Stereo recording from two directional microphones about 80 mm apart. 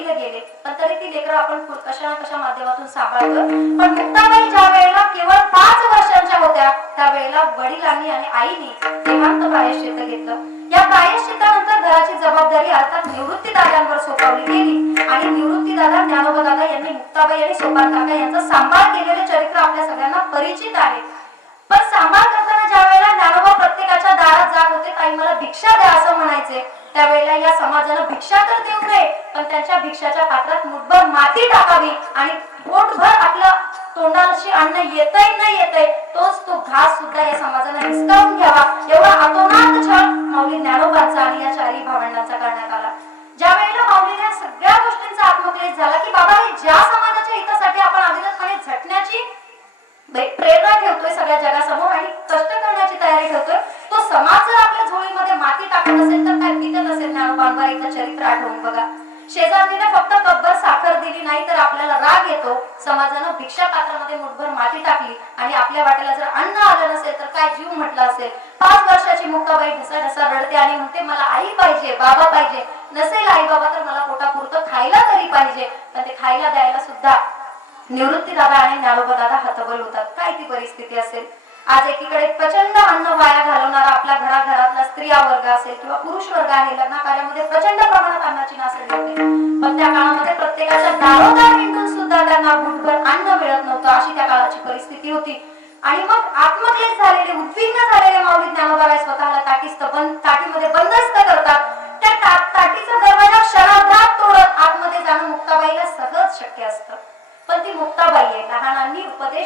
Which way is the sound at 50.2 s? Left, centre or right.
Right.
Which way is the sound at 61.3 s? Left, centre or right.
Right.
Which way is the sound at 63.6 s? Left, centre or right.
Right.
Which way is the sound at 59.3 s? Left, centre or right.
Right.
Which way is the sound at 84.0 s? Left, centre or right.
Right.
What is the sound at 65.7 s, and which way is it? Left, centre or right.
A woman's voice, right.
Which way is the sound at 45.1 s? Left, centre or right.
Right.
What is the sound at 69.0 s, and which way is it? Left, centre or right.
A woman's voice, right.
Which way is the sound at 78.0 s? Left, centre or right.
Right.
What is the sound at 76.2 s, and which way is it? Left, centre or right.
A woman's voice, right.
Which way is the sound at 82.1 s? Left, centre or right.
Right.